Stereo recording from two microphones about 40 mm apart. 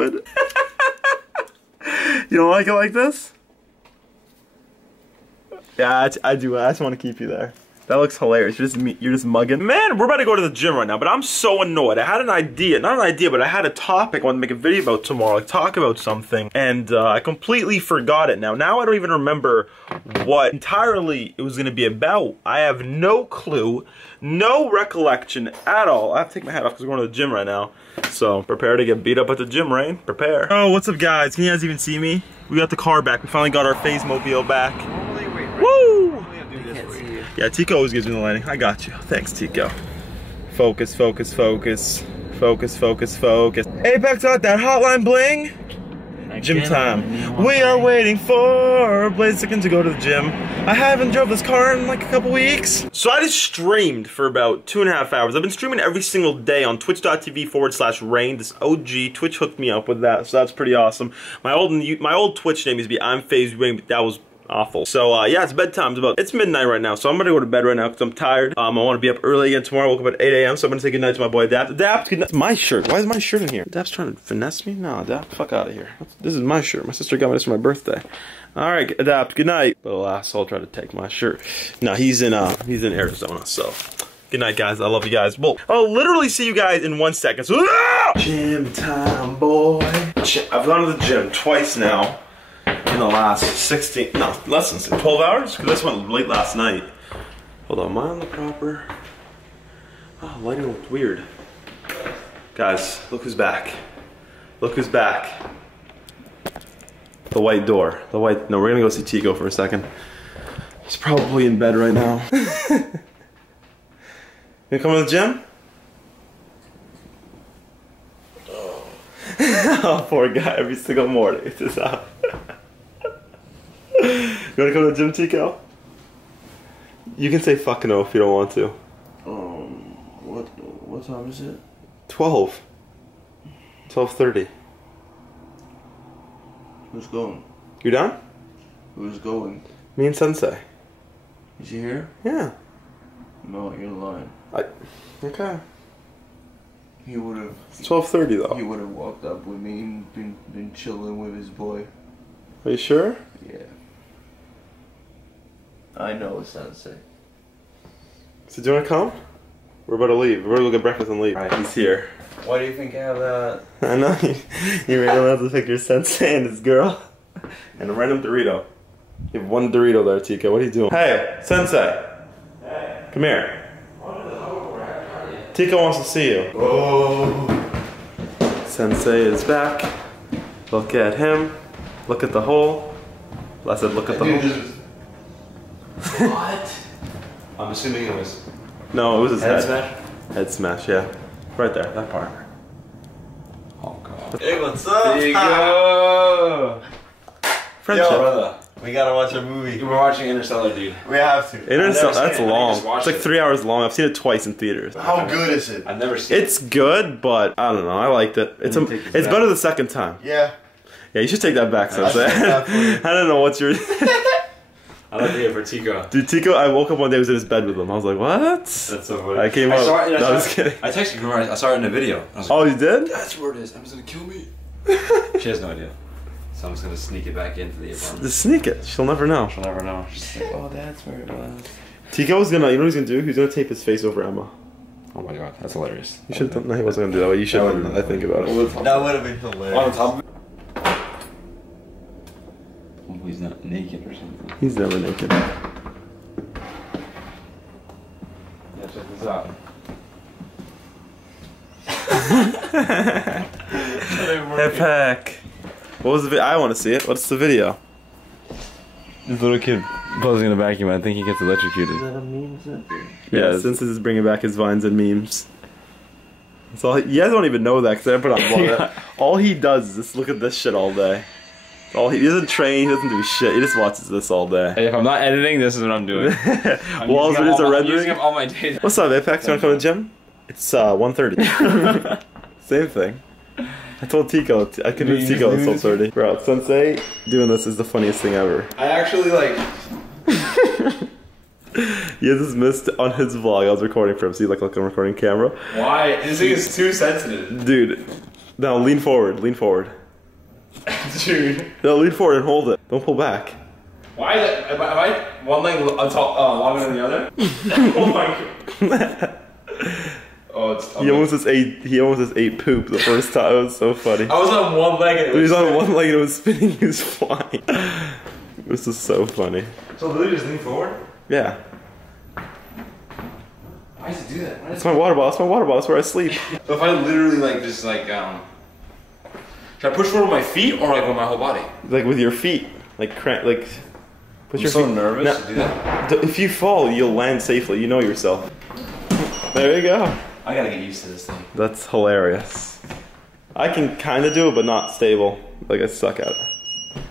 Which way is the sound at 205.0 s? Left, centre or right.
Centre.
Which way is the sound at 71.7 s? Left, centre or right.
Right.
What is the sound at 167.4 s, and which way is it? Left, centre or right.
Speech, centre.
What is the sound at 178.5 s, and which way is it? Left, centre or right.
Speech, centre.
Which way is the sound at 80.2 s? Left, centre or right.
Right.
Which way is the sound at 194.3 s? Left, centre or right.
Centre.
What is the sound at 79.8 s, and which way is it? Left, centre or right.
Speech, centre.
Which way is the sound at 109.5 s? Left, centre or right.
Centre.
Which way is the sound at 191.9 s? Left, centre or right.
Centre.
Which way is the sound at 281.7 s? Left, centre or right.
Left.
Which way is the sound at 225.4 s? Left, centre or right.
Centre.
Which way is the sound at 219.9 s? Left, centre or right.
Left.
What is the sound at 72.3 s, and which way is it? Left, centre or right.
Speech, right.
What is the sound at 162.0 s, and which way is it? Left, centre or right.
Speech, centre.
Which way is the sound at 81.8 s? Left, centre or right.
Centre.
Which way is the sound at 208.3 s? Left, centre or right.
Centre.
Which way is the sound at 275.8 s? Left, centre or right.
Centre.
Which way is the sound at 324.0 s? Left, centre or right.
Centre.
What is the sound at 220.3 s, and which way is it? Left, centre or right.
Speech, centre.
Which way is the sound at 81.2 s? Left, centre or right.
Centre.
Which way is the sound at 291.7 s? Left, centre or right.
Centre.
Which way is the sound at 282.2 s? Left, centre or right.
Centre.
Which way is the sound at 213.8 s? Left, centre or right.
Centre.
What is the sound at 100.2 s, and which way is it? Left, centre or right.
Speech, centre.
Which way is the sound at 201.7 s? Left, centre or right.
Centre.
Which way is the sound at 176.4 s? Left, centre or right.
Centre.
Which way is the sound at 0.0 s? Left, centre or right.
Centre.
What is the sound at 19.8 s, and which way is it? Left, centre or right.
Speech, centre.